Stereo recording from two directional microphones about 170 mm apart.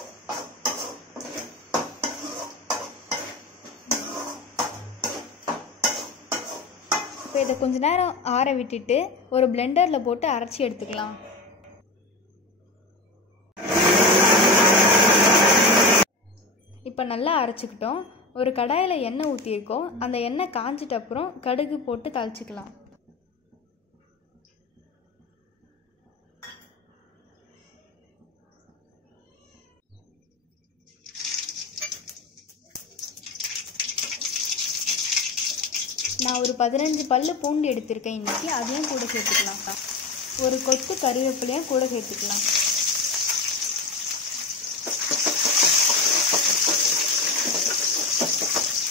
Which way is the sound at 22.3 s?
10° left (ahead or behind).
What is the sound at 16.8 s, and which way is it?
A woman's voice, 35° left (ahead or behind).